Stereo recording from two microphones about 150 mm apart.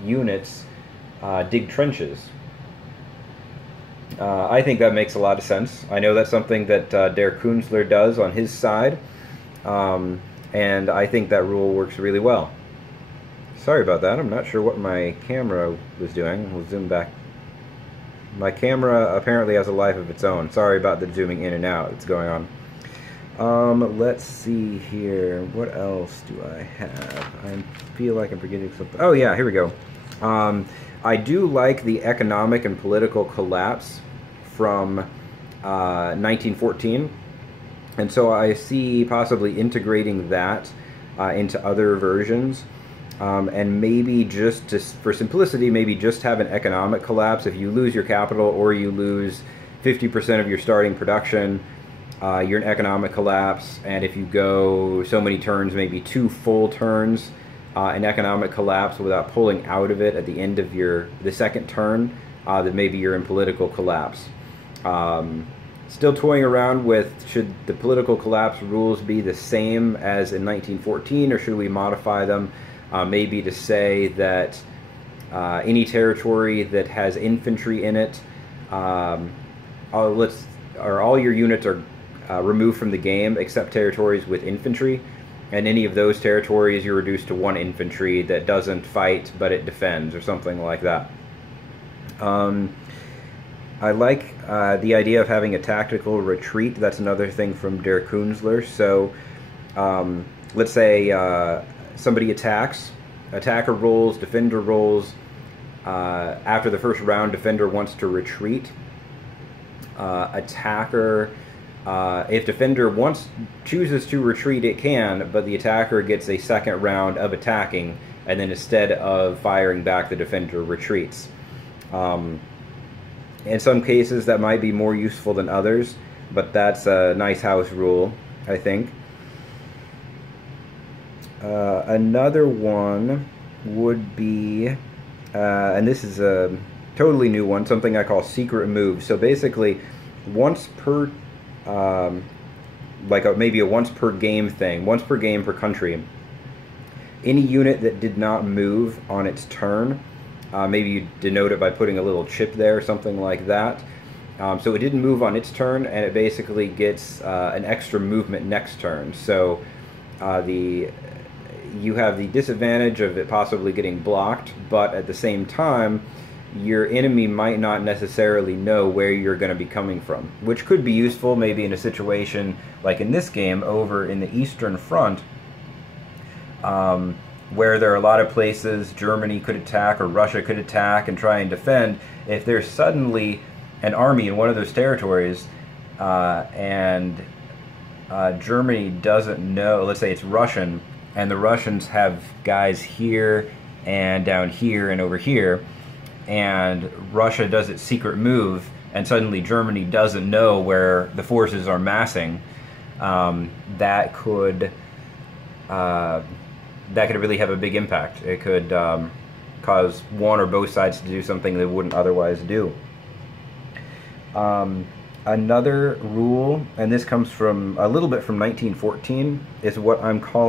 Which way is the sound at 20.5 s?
Centre (ahead or behind).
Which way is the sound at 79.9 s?
25° left (ahead or behind).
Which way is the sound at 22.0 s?
5° left (ahead or behind).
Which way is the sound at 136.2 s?
5° left (ahead or behind).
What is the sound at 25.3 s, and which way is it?
Speech, 5° left (ahead or behind).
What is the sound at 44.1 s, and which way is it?
Speech, 20° left (ahead or behind).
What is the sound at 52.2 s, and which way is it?
Speech, 10° left (ahead or behind).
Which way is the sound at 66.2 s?
15° left (ahead or behind).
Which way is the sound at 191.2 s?
15° left (ahead or behind).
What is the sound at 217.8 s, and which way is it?
Speech, 15° left (ahead or behind).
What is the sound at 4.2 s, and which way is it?
Speech, 10° right (ahead or behind).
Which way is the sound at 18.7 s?
Centre (ahead or behind).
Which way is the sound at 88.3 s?
15° left (ahead or behind).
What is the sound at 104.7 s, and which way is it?
Speech, 20° left (ahead or behind).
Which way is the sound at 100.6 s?
15° left (ahead or behind).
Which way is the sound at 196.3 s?
10° left (ahead or behind).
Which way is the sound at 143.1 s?
5° left (ahead or behind).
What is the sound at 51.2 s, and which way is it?
Speech, 25° left (ahead or behind).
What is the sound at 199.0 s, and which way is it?
Speech, 10° left (ahead or behind).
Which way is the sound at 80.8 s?
10° left (ahead or behind).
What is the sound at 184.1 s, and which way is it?
Speech, 15° left (ahead or behind).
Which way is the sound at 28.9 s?
Centre (ahead or behind).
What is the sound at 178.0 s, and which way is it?
Speech, 15° left (ahead or behind).